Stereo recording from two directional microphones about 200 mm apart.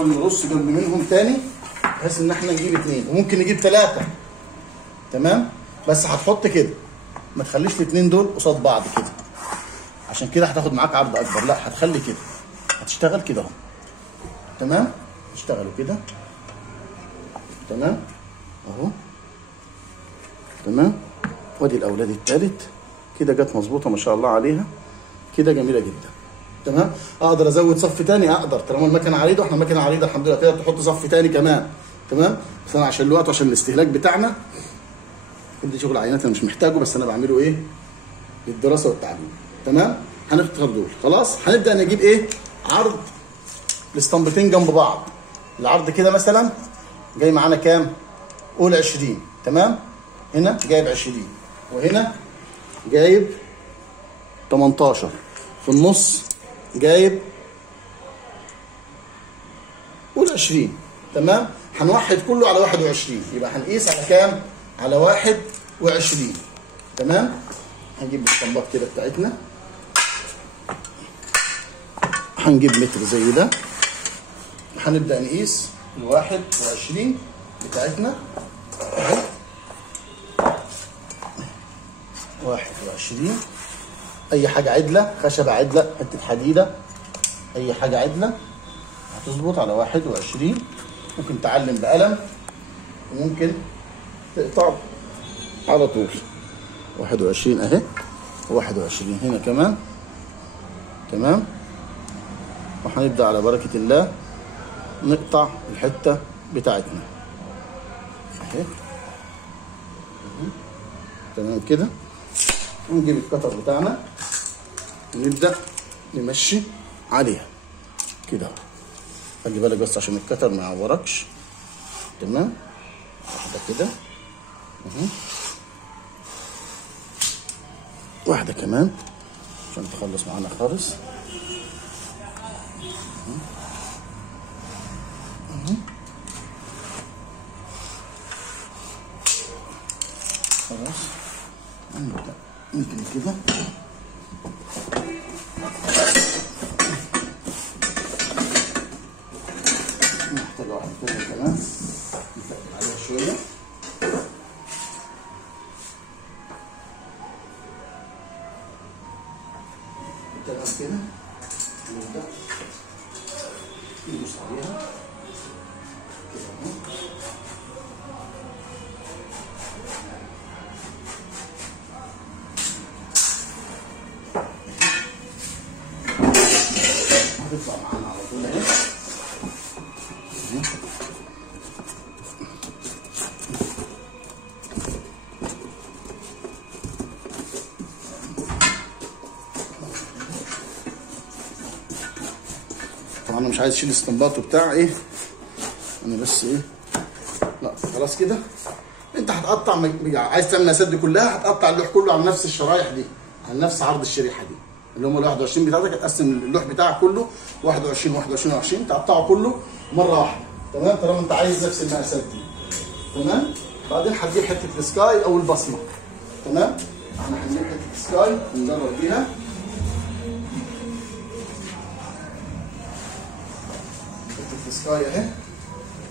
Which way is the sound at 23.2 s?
15° right (ahead or behind).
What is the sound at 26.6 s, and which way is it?
A man's voice, 30° right (ahead or behind).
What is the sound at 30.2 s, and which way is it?
Speech, 50° right (ahead or behind).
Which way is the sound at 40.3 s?
55° right (ahead or behind).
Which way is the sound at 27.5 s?
40° right (ahead or behind).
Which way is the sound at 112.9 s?
20° right (ahead or behind).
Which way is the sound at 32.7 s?
50° right (ahead or behind).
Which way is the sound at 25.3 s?
25° right (ahead or behind).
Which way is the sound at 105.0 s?
40° right (ahead or behind).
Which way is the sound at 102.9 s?
40° right (ahead or behind).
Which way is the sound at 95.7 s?
55° right (ahead or behind).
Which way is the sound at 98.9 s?
30° right (ahead or behind).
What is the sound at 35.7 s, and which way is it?
A man's voice, 55° right (ahead or behind).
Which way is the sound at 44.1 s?
30° right (ahead or behind).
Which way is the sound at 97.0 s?
35° right (ahead or behind).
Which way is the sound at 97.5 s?
25° right (ahead or behind).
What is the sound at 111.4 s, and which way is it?
Speech, 55° right (ahead or behind).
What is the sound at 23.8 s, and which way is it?
A man's voice, centre (ahead or behind).